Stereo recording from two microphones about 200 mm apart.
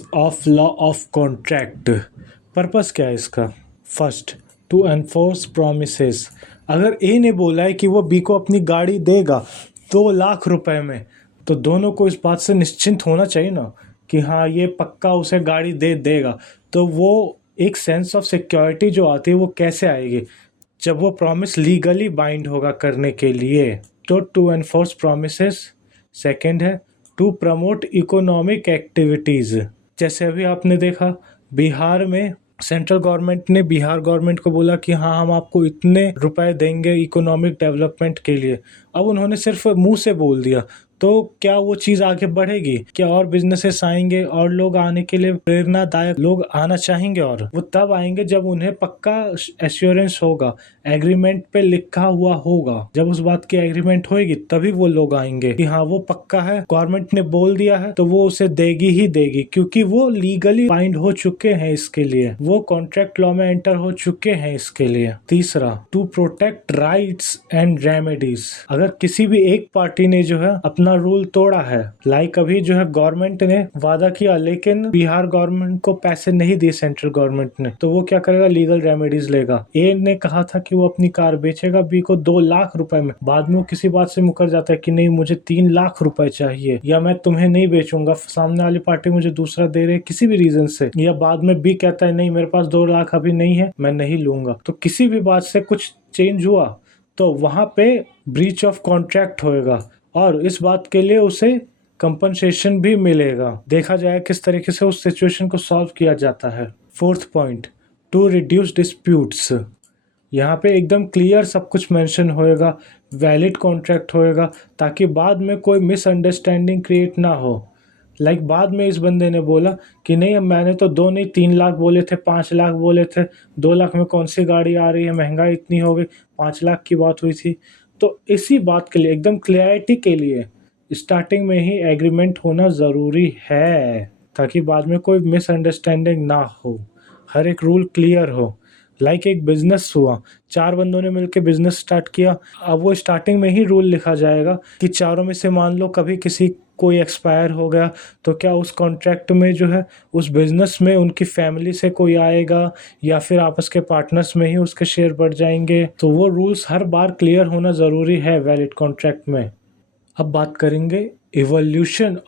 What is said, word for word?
Of law of contract. Purpose क्या है इसका? First, to enforce promises. अगर ए ने बोला है कि वो बी को अपनी गाड़ी देगा दो लाख रुपए में, तो दोनों को इस बात से निश्चिंत होना चाहिए ना कि हाँ ये पक्का उसे गाड़ी दे देगा। तो वो एक सेंस ऑफ सिक्योरिटी जो आती है वो कैसे आएगी? जब वो प्रॉमिस लीगली बाइंड होगा करने के लिए। तो टू एनफोर्स प्रॉमिसेस। सेकंड है टू प्रमोट इकोनॉमिक एक्टिविटीज़। जैसे अभी आपने देखा बिहार में सेंट्रल गवर्नमेंट ने बिहार गवर्नमेंट को बोला कि हाँ हम आपको इतने रुपए देंगे इकोनॉमिक डेवलपमेंट के लिए। अब उन्होंने सिर्फ मुंह से बोल दिया, तो क्या वो चीज़ आगे बढ़ेगी? क्या और बिजनेसेस आएंगे और लोग आने के लिए प्रेरणादायक लोग आना चाहेंगे? और वो तब आएंगे जब उन्हें पक्का एश्योरेंस होगा, एग्रीमेंट पे लिखा हुआ होगा। जब उस बात की एग्रीमेंट होगी तभी वो लोग आएंगे कि हाँ वो पक्का है, गवर्नमेंट ने बोल दिया है तो वो उसे देगी ही देगी, क्योंकि वो लीगली बाइंड हो चुके हैं इसके लिए, वो कॉन्ट्रैक्ट लॉ में एंटर हो चुके हैं इसके लिए। तीसरा, to protect rights and remedies. अगर किसी भी एक पार्टी ने जो है अपना रूल तोड़ा है, लाइक अभी जो है गवर्नमेंट ने वादा किया लेकिन बिहार गवर्नमेंट को पैसे नहीं दिए सेंट्रल गवर्नमेंट ने, तो वो क्या करेगा? लीगल रेमेडीज लेगा। ए ने कहा था कि वो अपनी कार बेचेगा बी को दो लाख रुपए में, बाद में वो किसी बात से मुकर जाता है कि नहीं मुझे तीन लाख रुपए चाहिए, या मैं तुम्हें नहीं बेचूंगा, सामने वाली पार्टी मुझे दूसरा दे रही है किसी भी रीजन से, या बाद में बी कहता है नहीं मेरे पास दो लाख अभी नहीं है मैं नहीं लूंगा। तो किसी भी बात से कुछ चेंज हुआ तो वहां पे ब्रीच ऑफ कॉन्ट्रैक्ट होएगा और इस बात के लिए उसे कंपनसेशन भी मिलेगा। देखा जाए किस तरीके से उस सिचुएशन को सॉल्व किया जाता है। Fourth point, to reduce disputes. यहाँ पे एकदम क्लियर सब कुछ मेंशन होएगा, वैलिड कॉन्ट्रैक्ट होएगा, ताकि बाद में कोई मिसअंडरस्टैंडिंग क्रिएट ना हो। लाइक like बाद में इस बंदे ने बोला कि नहीं अब मैंने तो दो नहीं तीन लाख बोले थे, पाँच लाख बोले थे, दो लाख में कौन सी गाड़ी आ रही है, महंगाई इतनी हो गई, पाँच लाख की बात हुई थी। तो इसी बात के लिए एकदम क्लैरिटी के लिए स्टार्टिंग में ही एग्रीमेंट होना ज़रूरी है, ताकि बाद में कोई मिसअंडरस्टैंडिंग ना हो, हर एक रूल क्लियर हो। लाइक like एक बिजनेस हुआ, चार बंदों ने मिलकर बिजनेस स्टार्ट किया, अब वो स्टार्टिंग में ही रूल लिखा जाएगा कि चारों में से मान लो कभी किसी कोई एक्सपायर हो गया तो क्या उस कॉन्ट्रैक्ट में जो है उस बिजनेस में उनकी फैमिली से कोई आएगा या फिर आपस के पार्टनर्स में ही उसके शेयर बढ़ जाएंगे। तो वो रूल्स हर बार क्लियर होना ज़रूरी है वैलिड कॉन्ट्रैक्ट में। अब बात करेंगे इवोल्यूशन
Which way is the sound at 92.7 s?
50° left (ahead or behind).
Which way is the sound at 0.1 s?
45° left (ahead or behind).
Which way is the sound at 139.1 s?
50° left (ahead or behind).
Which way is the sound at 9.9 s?
35° left (ahead or behind).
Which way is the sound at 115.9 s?
45° left (ahead or behind).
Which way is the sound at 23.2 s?
50° left (ahead or behind).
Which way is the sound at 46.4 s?
50° left (ahead or behind).